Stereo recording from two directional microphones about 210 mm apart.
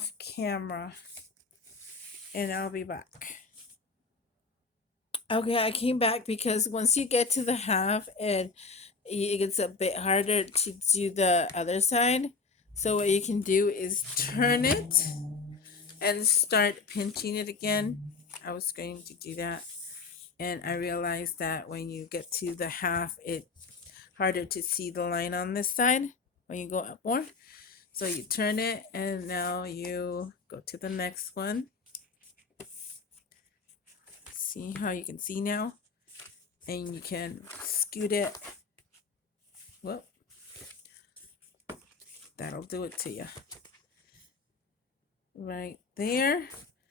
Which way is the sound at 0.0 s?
50° left (ahead or behind).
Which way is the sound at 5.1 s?
25° left (ahead or behind).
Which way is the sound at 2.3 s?
45° left (ahead or behind).